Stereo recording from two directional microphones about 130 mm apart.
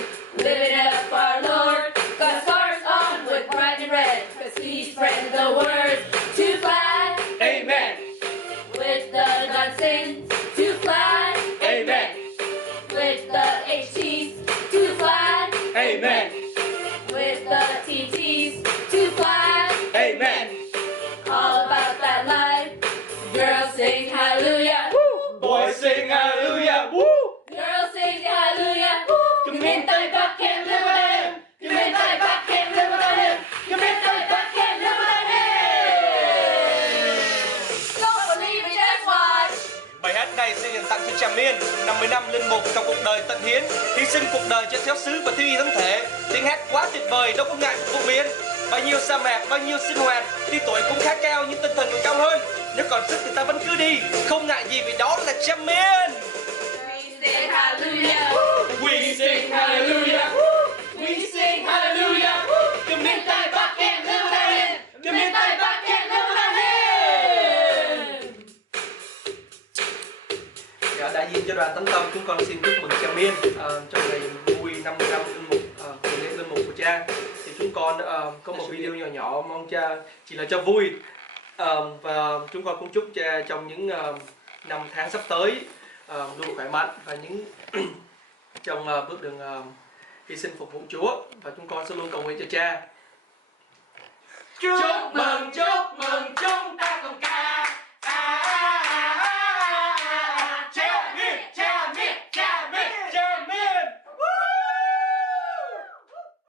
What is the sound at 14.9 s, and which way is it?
Child singing, 15° left (ahead or behind).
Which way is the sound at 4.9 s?
15° left (ahead or behind).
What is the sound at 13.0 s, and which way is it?
Singing, 15° left (ahead or behind).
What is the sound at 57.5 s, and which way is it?
Singing, 20° left (ahead or behind).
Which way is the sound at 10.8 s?
15° left (ahead or behind).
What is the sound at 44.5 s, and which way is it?
Speech, 5° left (ahead or behind).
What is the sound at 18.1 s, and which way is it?
Clapping, 15° left (ahead or behind).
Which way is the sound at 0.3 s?
15° left (ahead or behind).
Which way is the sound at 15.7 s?
10° left (ahead or behind).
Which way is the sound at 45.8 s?
5° left (ahead or behind).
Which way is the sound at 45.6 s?
30° left (ahead or behind).